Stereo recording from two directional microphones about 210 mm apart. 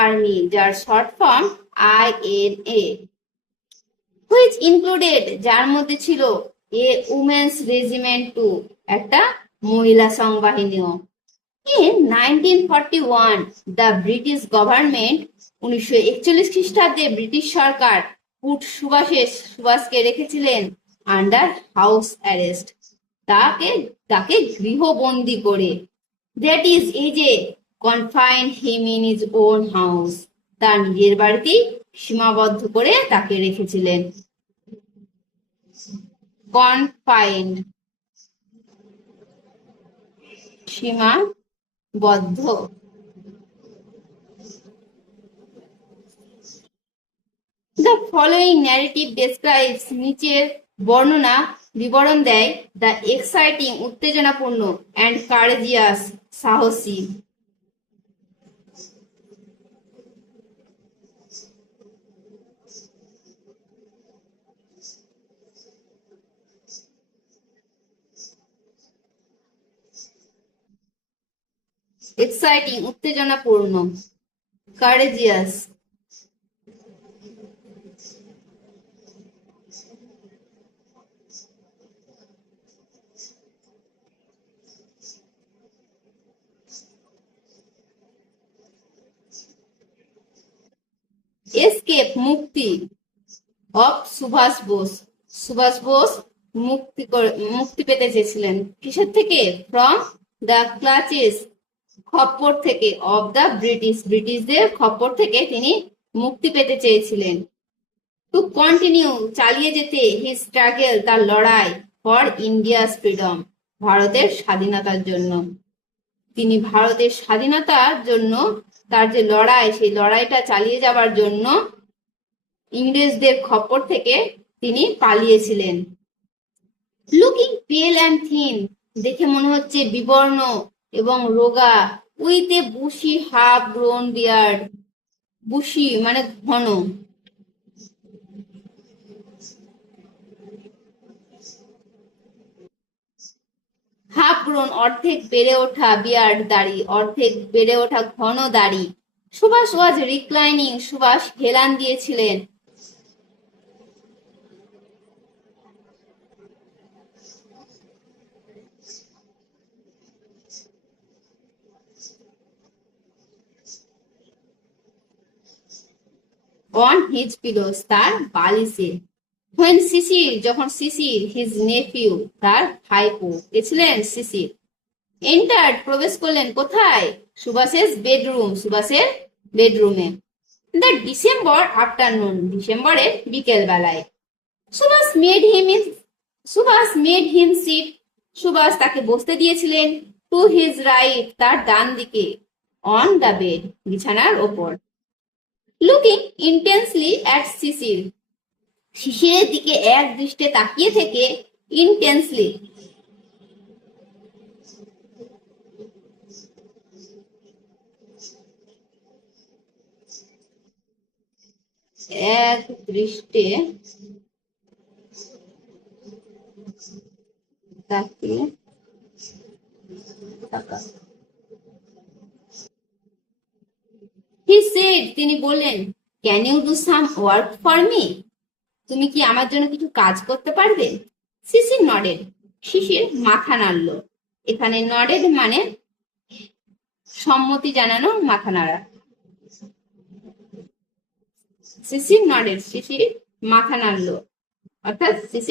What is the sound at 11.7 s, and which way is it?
A woman's voice, 30° left (ahead or behind).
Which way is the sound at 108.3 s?
35° left (ahead or behind).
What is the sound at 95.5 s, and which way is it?
A woman's voice, 30° left (ahead or behind).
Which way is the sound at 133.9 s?
30° left (ahead or behind).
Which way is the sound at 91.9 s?
30° left (ahead or behind).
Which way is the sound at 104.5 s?
35° left (ahead or behind).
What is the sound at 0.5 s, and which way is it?
A woman's voice, 30° left (ahead or behind).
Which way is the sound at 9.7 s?
30° left (ahead or behind).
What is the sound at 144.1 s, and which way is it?
A woman's voice, 30° left (ahead or behind).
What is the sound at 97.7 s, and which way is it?
A woman's voice, 30° left (ahead or behind).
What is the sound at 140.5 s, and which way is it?
Bee, centre (ahead or behind).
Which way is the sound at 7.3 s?
30° left (ahead or behind).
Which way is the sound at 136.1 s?
30° left (ahead or behind).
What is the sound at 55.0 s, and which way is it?
A woman's voice, 30° left (ahead or behind).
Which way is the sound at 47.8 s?
30° left (ahead or behind).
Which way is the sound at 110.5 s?
30° left (ahead or behind).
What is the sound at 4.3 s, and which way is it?
A woman's voice, 25° left (ahead or behind).